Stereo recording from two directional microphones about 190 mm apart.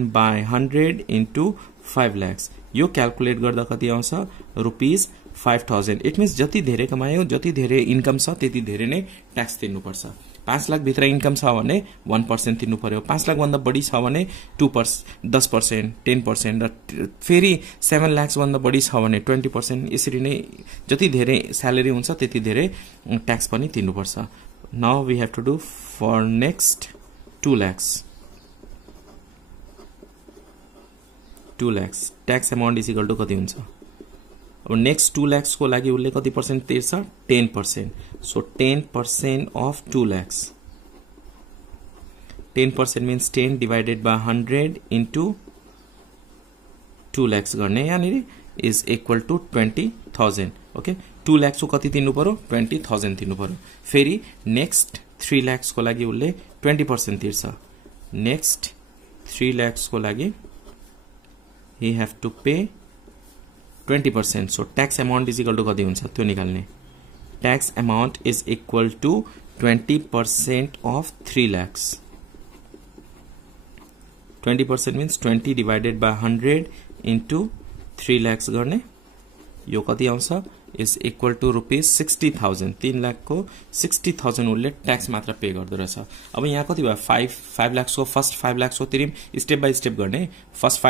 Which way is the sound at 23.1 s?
40° right (ahead or behind).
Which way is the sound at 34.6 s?
40° right (ahead or behind).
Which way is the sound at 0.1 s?
40° right (ahead or behind).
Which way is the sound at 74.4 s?
35° right (ahead or behind).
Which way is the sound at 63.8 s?
35° right (ahead or behind).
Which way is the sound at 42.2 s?
35° right (ahead or behind).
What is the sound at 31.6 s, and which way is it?
Speech, 35° right (ahead or behind).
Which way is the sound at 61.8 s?
40° right (ahead or behind).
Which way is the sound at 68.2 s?
35° right (ahead or behind).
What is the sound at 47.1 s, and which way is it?
Speech, 35° right (ahead or behind).